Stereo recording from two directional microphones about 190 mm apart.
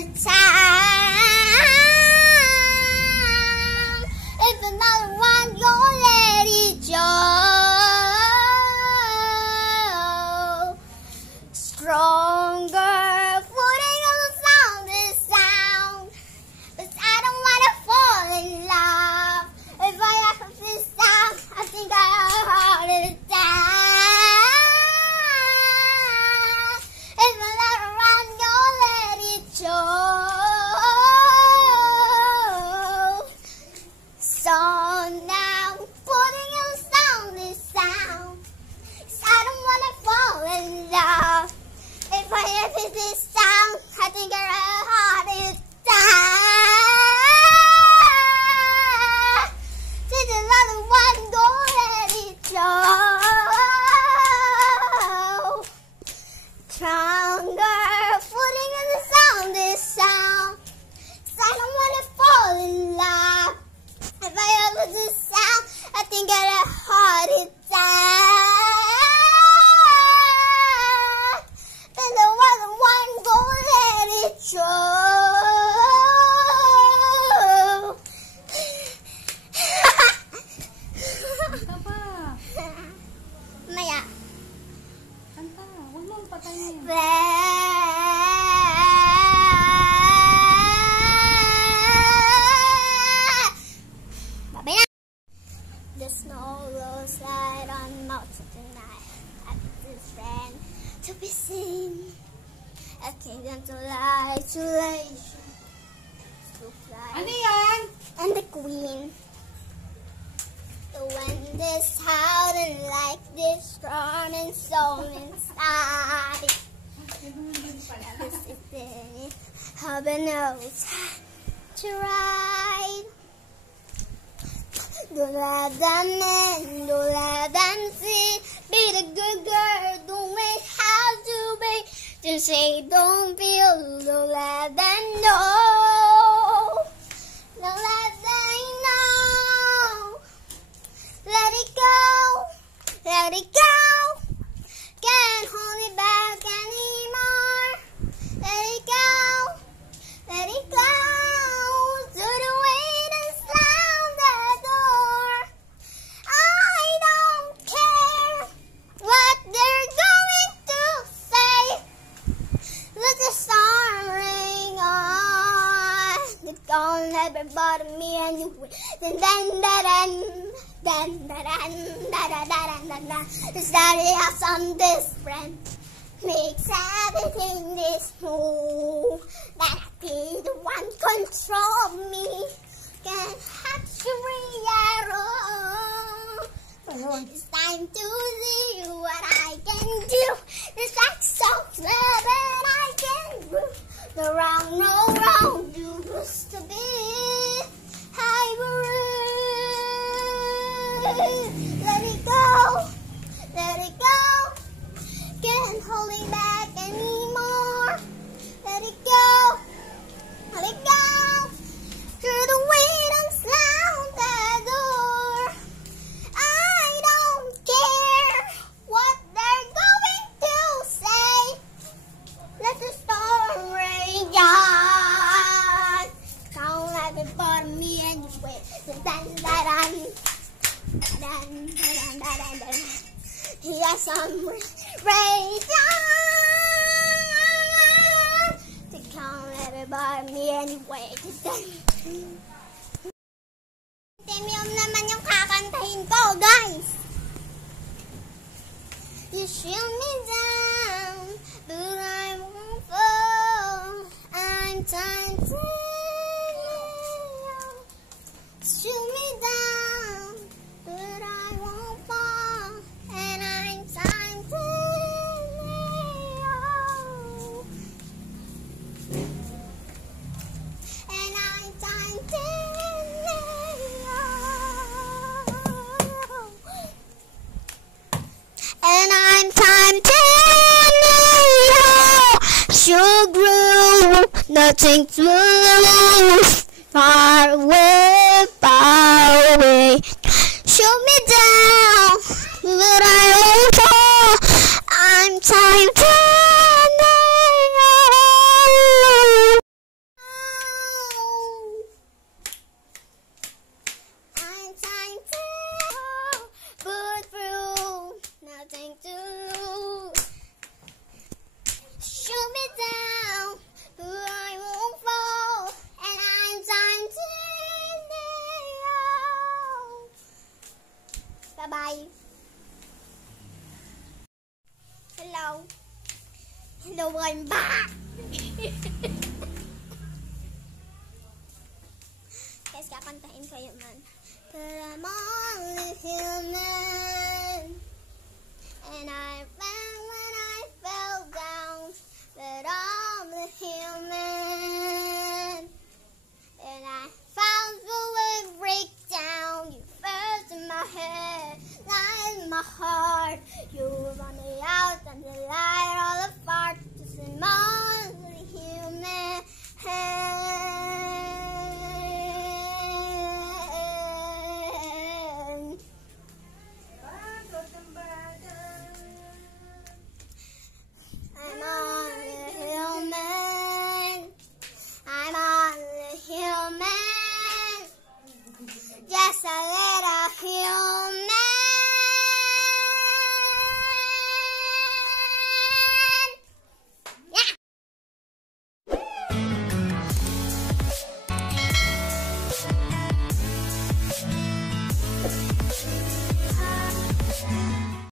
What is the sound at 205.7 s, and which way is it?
Child singing, 10° left (ahead or behind).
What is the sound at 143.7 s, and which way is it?
Child singing, 15° right (ahead or behind).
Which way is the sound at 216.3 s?
10° left (ahead or behind).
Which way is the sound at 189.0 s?
5° left (ahead or behind).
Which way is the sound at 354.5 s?
5° left (ahead or behind).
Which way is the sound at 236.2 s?
10° left (ahead or behind).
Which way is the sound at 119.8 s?
Centre (ahead or behind).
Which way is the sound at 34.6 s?
10° right (ahead or behind).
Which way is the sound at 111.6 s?
20° left (ahead or behind).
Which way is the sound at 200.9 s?
20° left (ahead or behind).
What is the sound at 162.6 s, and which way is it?
Child singing, 5° right (ahead or behind).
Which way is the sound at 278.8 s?
50° right (ahead or behind).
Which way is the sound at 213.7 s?
Centre (ahead or behind).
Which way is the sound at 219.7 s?
20° left (ahead or behind).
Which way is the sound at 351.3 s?
Centre (ahead or behind).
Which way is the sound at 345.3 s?
5° right (ahead or behind).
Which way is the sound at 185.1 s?
20° right (ahead or behind).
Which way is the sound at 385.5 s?
5° left (ahead or behind).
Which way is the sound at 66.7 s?
15° left (ahead or behind).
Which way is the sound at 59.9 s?
15° left (ahead or behind).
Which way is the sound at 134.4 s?
5° right (ahead or behind).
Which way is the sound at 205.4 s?
25° left (ahead or behind).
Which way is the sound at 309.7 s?
5° left (ahead or behind).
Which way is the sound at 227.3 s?
40° left (ahead or behind).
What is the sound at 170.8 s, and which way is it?
A child's voice, 20° right (ahead or behind).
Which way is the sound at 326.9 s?
5° right (ahead or behind).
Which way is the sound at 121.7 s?
5° left (ahead or behind).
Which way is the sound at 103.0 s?
Centre (ahead or behind).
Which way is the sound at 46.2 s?
10° left (ahead or behind).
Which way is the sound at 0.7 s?
5° left (ahead or behind).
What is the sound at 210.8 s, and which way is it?
Child singing, 20° left (ahead or behind).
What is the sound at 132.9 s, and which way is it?
Child singing, 50° left (ahead or behind).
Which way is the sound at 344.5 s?
25° left (ahead or behind).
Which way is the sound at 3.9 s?
20° left (ahead or behind).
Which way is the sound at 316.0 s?
15° left (ahead or behind).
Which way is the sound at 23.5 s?
15° left (ahead or behind).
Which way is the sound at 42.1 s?
5° right (ahead or behind).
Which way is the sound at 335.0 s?
10° left (ahead or behind).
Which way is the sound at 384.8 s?
15° left (ahead or behind).